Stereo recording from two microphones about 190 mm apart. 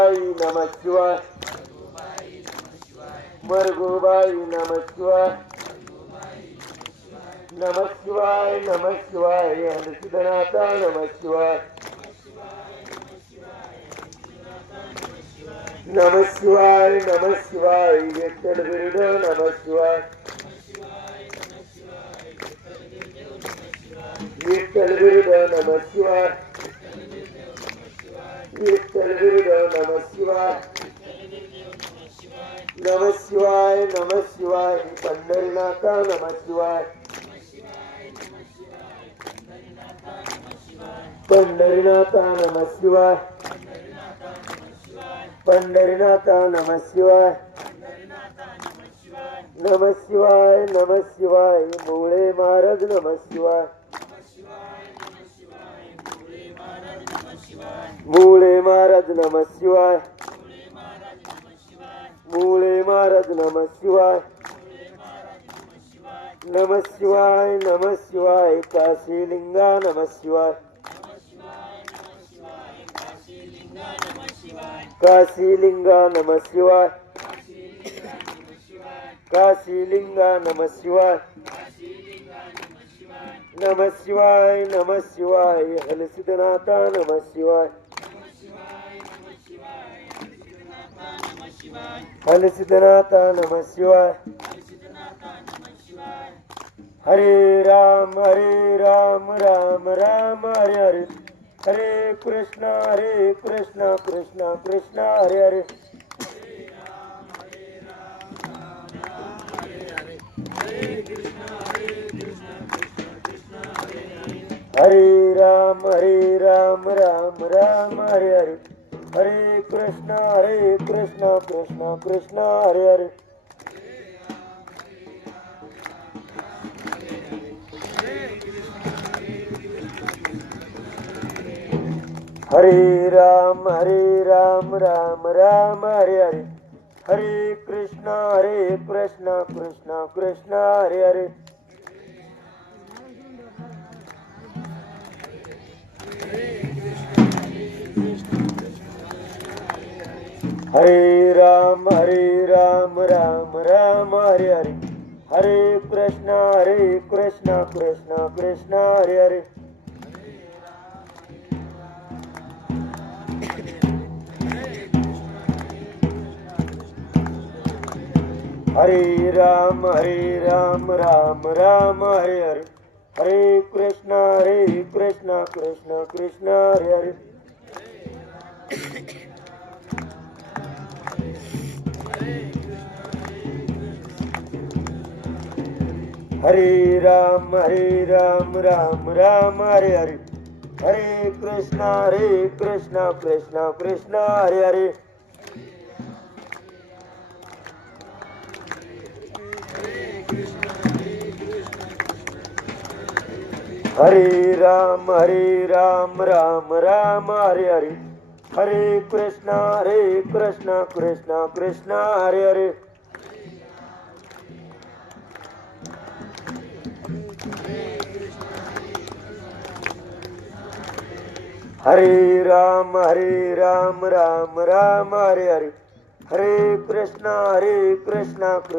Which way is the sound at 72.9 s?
25° left (ahead or behind).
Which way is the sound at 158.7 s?
40° left (ahead or behind).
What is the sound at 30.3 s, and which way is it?
Speech, 25° right (ahead or behind).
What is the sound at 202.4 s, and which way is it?
Music, 65° left (ahead or behind).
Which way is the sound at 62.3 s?
25° left (ahead or behind).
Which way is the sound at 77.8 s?
70° right (ahead or behind).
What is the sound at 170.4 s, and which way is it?
Music, 30° left (ahead or behind).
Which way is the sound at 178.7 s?
70° right (ahead or behind).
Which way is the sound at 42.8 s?
50° left (ahead or behind).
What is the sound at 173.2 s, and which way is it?
Speech, 45° left (ahead or behind).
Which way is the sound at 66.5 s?
40° left (ahead or behind).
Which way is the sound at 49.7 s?
40° left (ahead or behind).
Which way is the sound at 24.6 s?
55° right (ahead or behind).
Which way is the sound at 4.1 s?
25° right (ahead or behind).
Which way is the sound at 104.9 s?
50° left (ahead or behind).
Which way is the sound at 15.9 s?
55° right (ahead or behind).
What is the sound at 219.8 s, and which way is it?
Crowd, 65° left (ahead or behind).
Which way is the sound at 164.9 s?
40° left (ahead or behind).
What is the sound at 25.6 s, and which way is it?
Speech, 55° right (ahead or behind).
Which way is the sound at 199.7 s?
60° left (ahead or behind).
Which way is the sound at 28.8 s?
55° right (ahead or behind).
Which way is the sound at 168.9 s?
45° left (ahead or behind).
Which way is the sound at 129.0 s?
60° right (ahead or behind).